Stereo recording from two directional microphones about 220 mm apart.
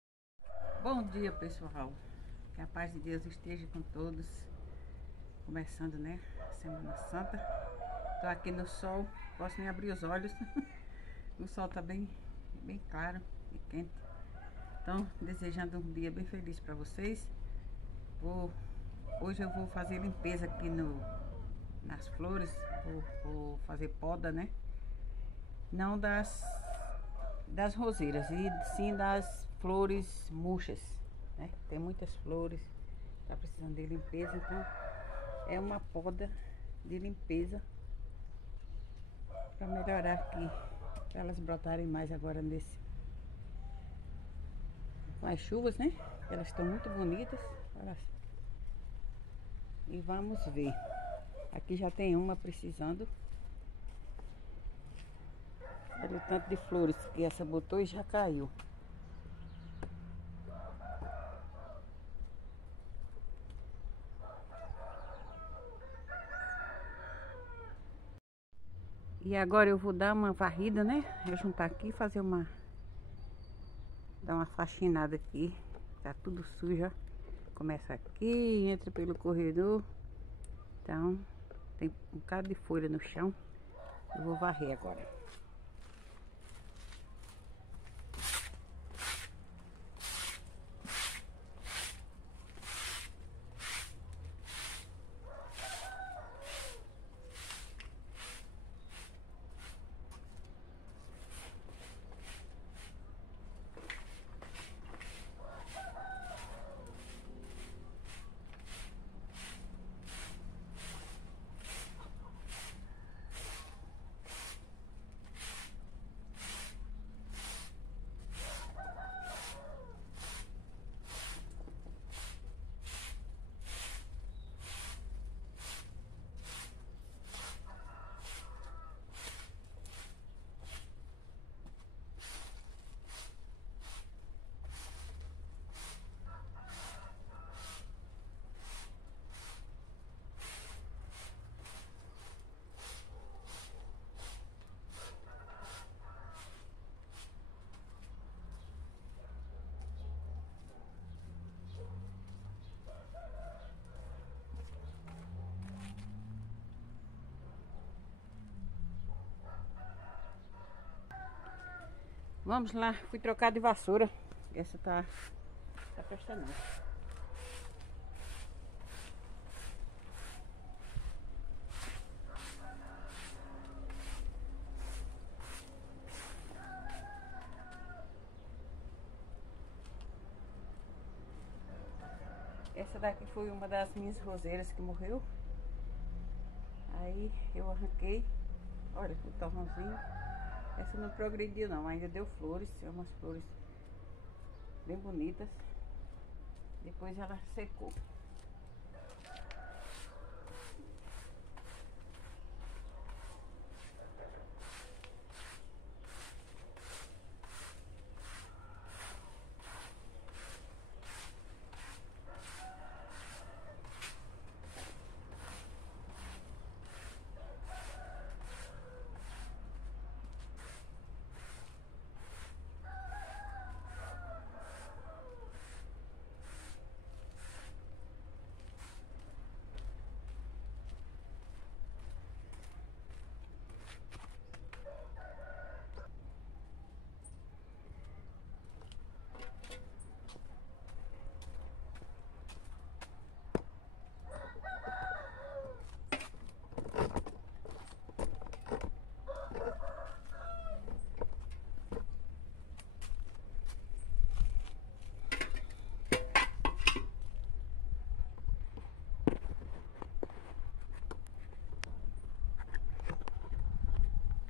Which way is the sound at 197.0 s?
5° right (ahead or behind).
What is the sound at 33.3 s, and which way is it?
Speech, 50° left (ahead or behind).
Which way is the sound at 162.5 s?
Centre (ahead or behind).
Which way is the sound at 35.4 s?
45° left (ahead or behind).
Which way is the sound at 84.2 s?
20° right (ahead or behind).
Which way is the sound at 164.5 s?
50° right (ahead or behind).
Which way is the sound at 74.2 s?
15° right (ahead or behind).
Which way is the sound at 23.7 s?
Centre (ahead or behind).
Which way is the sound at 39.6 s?
45° left (ahead or behind).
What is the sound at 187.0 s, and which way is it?
A woman's voice, 10° right (ahead or behind).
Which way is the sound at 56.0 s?
35° left (ahead or behind).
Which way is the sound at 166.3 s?
25° right (ahead or behind).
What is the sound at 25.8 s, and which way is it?
Speech, centre (ahead or behind).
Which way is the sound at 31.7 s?
25° left (ahead or behind).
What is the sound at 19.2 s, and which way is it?
Speech, centre (ahead or behind).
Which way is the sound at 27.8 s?
Centre (ahead or behind).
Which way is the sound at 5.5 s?
Centre (ahead or behind).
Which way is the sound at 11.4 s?
Centre (ahead or behind).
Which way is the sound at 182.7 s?
10° right (ahead or behind).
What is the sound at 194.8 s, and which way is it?
A woman's voice, 10° right (ahead or behind).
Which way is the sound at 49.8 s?
40° left (ahead or behind).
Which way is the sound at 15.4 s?
Centre (ahead or behind).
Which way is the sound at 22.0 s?
Centre (ahead or behind).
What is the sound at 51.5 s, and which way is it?
Speech, 40° left (ahead or behind).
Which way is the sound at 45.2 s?
45° left (ahead or behind).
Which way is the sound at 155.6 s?
Centre (ahead or behind).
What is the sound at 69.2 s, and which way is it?
Speech, 5° right (ahead or behind).